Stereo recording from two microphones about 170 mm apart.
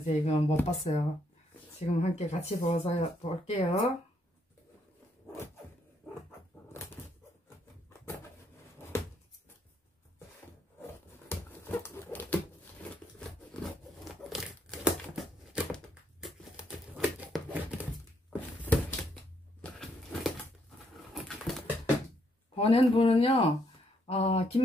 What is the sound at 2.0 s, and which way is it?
Speech, 40° left (ahead or behind).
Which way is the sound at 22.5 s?
35° left (ahead or behind).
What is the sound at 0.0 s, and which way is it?
Speech, 45° left (ahead or behind).